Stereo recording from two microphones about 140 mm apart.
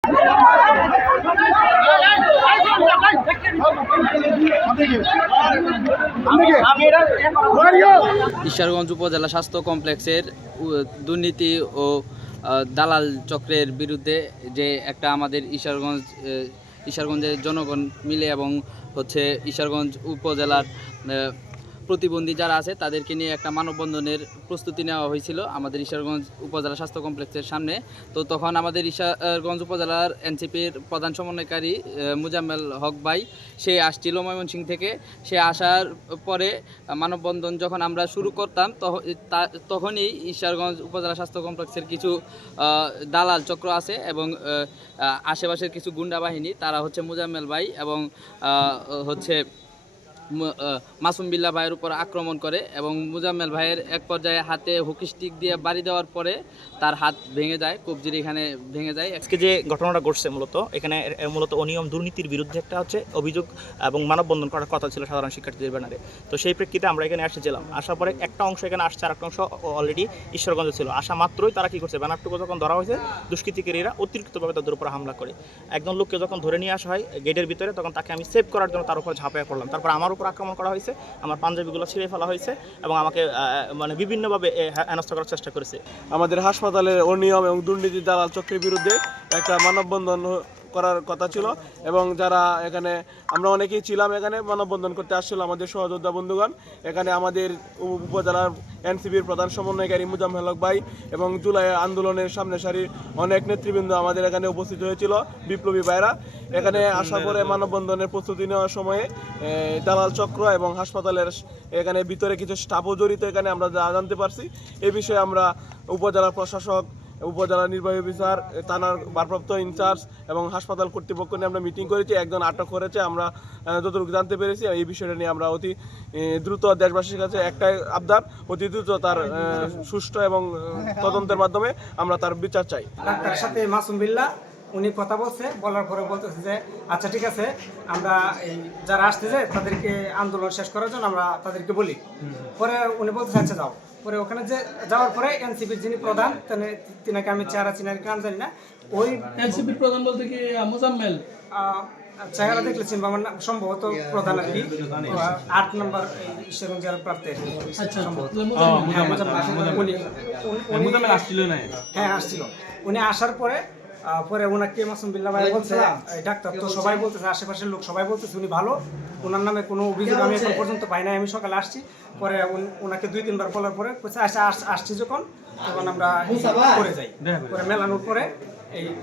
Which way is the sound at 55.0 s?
45° right (ahead or behind).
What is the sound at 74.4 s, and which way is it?
Speech, 5° right (ahead or behind).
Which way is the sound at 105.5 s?
Centre (ahead or behind).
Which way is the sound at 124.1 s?
30° right (ahead or behind).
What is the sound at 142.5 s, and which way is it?
A man's voice, 5° right (ahead or behind).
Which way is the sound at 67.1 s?
10° right (ahead or behind).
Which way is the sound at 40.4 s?
5° right (ahead or behind).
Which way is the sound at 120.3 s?
35° right (ahead or behind).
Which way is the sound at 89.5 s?
10° right (ahead or behind).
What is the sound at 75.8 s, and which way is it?
A man's voice, 35° right (ahead or behind).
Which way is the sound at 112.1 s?
Centre (ahead or behind).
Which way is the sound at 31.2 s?
5° right (ahead or behind).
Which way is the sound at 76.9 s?
10° right (ahead or behind).